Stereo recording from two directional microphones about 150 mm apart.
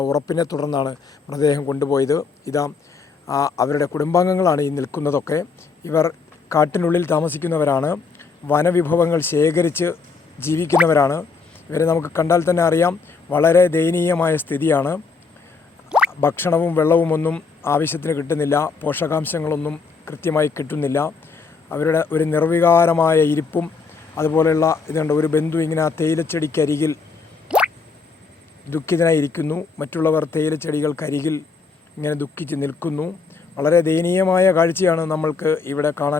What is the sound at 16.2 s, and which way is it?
A man's voice, 15° left (ahead or behind).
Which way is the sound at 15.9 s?
5° right (ahead or behind).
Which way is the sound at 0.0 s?
20° left (ahead or behind).